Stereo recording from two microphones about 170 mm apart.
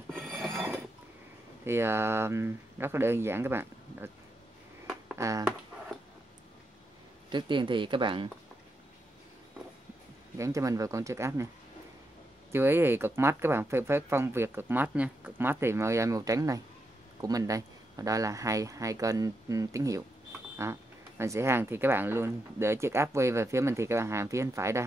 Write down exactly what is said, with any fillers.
Thì uh, rất là đơn giản các bạn. À, trước tiên thì các bạn gắn cho mình vào con chiếc áp nè. Chú ý thì cực mắt các bạn phải phép phân việc cực mắt nha. Cực mắt thì màu màu trắng đây của mình đây, và đó là hai hai kênh tín hiệu. Đó. Mình sẽ hàng thì các bạn luôn để chiếc áp quay về phía mình thì các bạn hàng phía bên phải đây.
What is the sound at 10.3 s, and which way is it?
Speech, 20° right (ahead or behind).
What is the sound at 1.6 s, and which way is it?
Speech, 15° right (ahead or behind).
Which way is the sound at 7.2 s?
30° right (ahead or behind).